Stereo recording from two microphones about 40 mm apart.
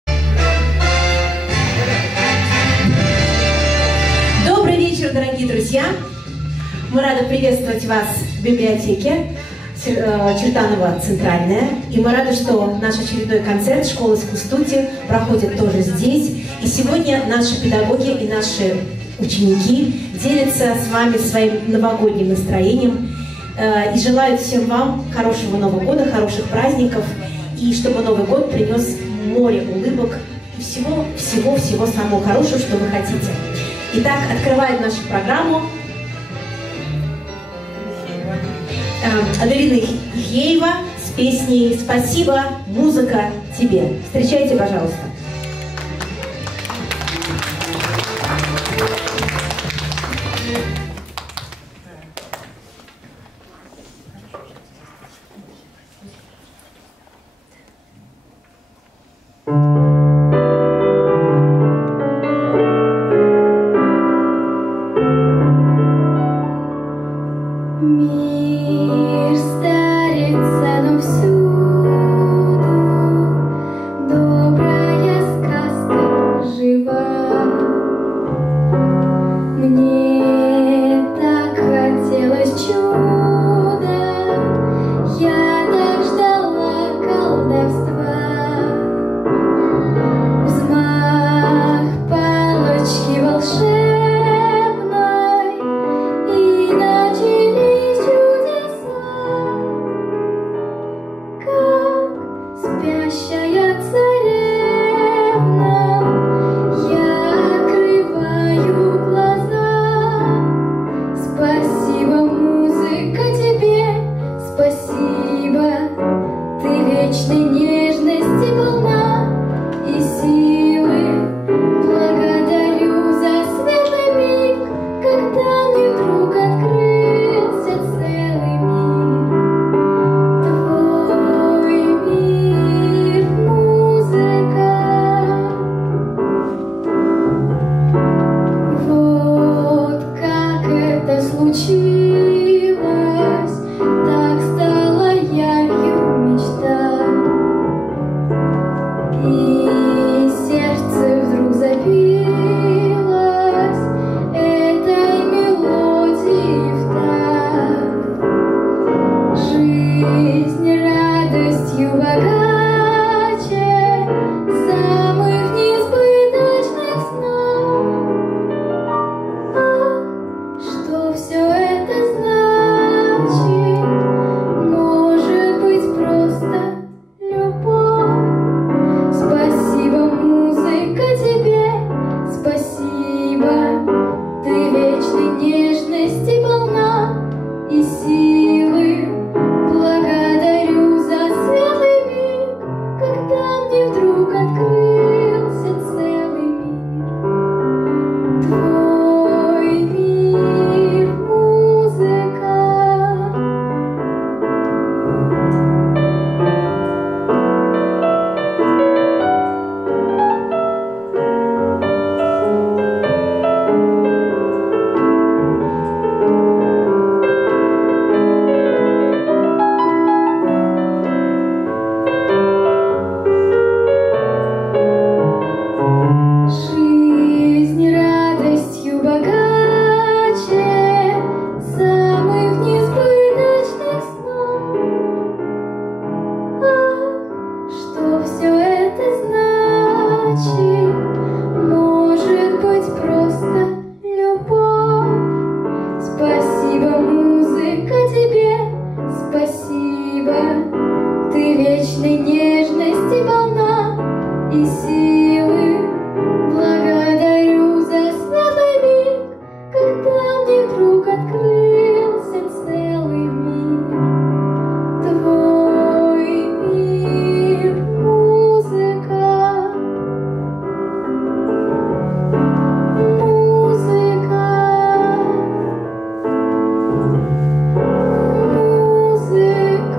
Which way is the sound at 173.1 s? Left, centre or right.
Centre.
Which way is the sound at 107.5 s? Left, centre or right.
Centre.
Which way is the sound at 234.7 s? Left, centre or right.
Centre.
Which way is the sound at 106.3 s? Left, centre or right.
Centre.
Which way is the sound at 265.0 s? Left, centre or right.
Centre.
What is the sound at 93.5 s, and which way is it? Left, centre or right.
Music, centre.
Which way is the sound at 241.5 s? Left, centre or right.
Centre.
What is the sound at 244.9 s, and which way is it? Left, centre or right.
Music, centre.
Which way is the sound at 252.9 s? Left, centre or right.
Centre.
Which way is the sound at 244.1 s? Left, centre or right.
Centre.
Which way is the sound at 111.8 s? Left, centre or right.
Centre.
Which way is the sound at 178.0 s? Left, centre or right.
Centre.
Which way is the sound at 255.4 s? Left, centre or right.
Centre.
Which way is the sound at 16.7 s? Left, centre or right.
Centre.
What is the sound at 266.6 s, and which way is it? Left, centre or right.
Music, centre.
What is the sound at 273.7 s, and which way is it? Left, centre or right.
Music, centre.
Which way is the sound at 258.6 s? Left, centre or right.
Centre.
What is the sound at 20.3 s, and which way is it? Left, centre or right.
A woman's voice, centre.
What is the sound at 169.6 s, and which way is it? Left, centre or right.
Music, centre.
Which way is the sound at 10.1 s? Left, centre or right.
Centre.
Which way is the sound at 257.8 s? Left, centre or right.
Centre.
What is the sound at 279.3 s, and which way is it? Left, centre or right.
Music, centre.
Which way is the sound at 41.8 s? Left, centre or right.
Centre.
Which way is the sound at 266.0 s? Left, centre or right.
Centre.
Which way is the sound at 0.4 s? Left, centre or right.
Centre.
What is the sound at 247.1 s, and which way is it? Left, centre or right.
Music, centre.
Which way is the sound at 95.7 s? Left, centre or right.
Centre.